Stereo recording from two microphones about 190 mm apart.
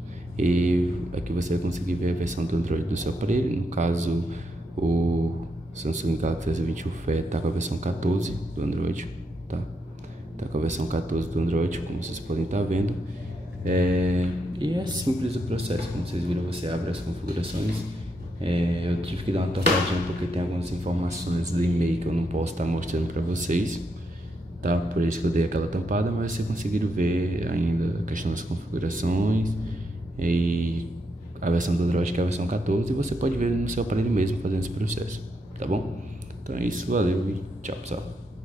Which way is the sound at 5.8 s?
40° right (ahead or behind).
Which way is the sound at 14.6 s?
20° right (ahead or behind).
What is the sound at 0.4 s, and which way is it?
Speech, 40° right (ahead or behind).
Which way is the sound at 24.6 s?
45° right (ahead or behind).